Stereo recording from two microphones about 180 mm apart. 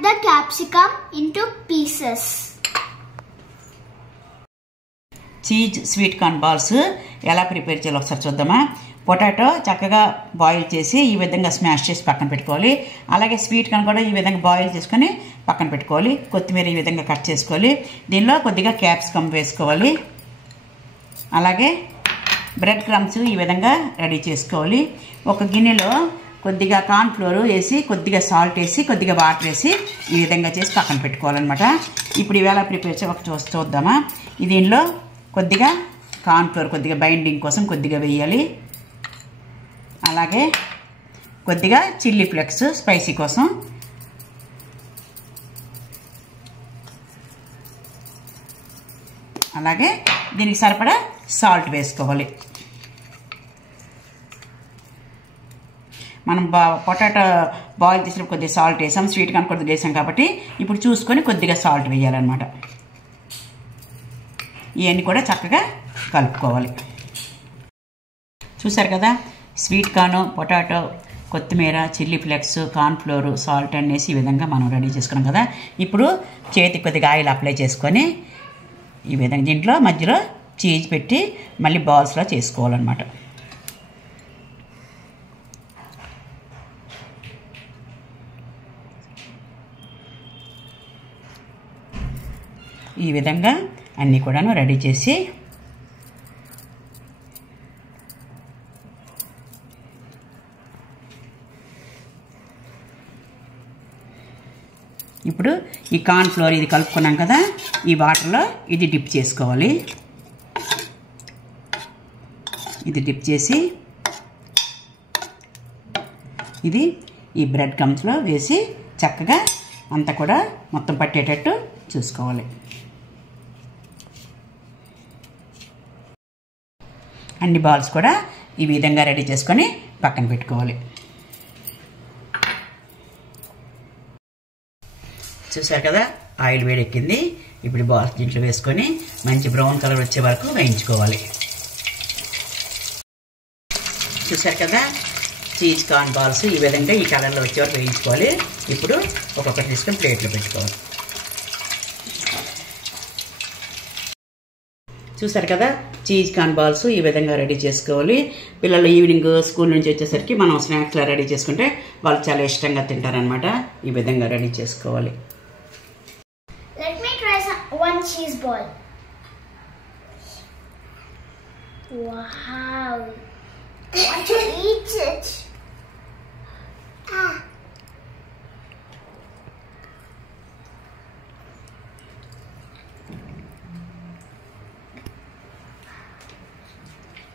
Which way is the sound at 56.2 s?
5° left (ahead or behind).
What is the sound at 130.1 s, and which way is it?
Speech, centre (ahead or behind).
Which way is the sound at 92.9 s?
10° left (ahead or behind).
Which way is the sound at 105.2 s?
Centre (ahead or behind).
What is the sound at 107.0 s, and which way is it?
Dishes, 15° left (ahead or behind).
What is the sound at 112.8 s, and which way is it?
Dishes, 15° left (ahead or behind).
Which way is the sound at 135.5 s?
65° left (ahead or behind).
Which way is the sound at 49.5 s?
20° left (ahead or behind).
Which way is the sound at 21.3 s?
10° left (ahead or behind).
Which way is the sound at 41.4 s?
15° left (ahead or behind).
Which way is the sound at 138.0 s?
80° left.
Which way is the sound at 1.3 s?
Centre (ahead or behind).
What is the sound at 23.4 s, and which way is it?
A woman's voice, centre (ahead or behind).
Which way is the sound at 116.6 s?
20° left (ahead or behind).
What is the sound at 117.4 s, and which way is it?
A woman's voice, 20° left (ahead or behind).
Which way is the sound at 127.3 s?
10° left (ahead or behind).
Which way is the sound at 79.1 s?
Centre (ahead or behind).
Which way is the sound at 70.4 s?
5° right (ahead or behind).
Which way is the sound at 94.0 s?
Centre (ahead or behind).